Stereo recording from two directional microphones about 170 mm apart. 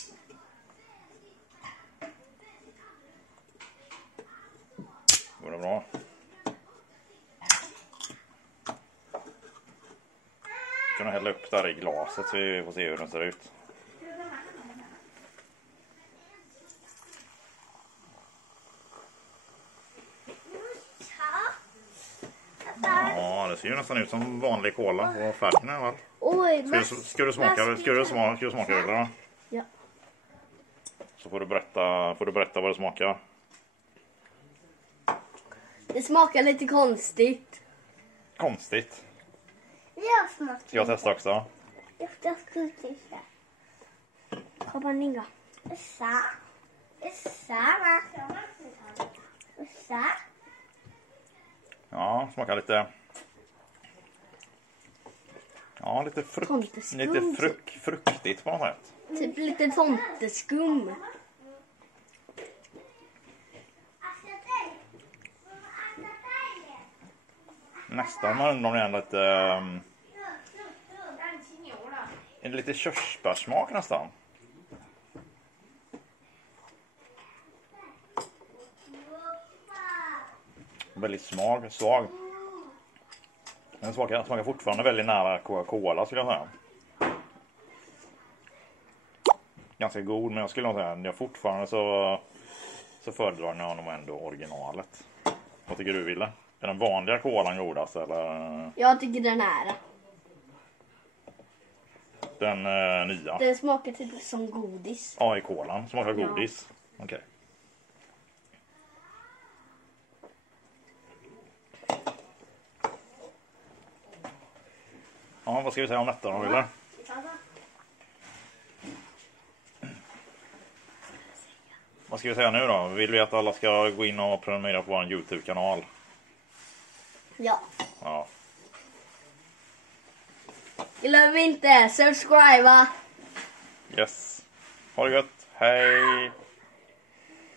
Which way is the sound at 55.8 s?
10° left (ahead or behind).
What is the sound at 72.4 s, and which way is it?
Speech, 5° left (ahead or behind).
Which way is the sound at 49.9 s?
25° right (ahead or behind).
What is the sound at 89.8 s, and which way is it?
Speech, 10° left (ahead or behind).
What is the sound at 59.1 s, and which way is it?
A woman's voice, 50° right (ahead or behind).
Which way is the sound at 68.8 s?
15° left (ahead or behind).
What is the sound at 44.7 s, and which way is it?
A woman's voice, 40° right (ahead or behind).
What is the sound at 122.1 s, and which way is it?
Speech, 10° left (ahead or behind).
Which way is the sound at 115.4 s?
5° left (ahead or behind).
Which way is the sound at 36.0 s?
45° right (ahead or behind).